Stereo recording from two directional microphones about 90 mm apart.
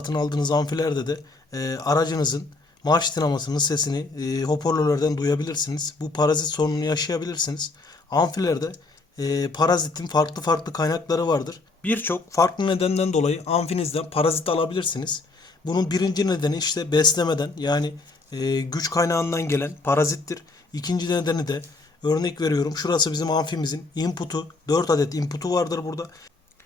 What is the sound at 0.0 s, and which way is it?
Speech, 50° left (ahead or behind).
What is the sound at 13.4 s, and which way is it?
Speech, 90° left.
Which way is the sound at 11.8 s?
20° left (ahead or behind).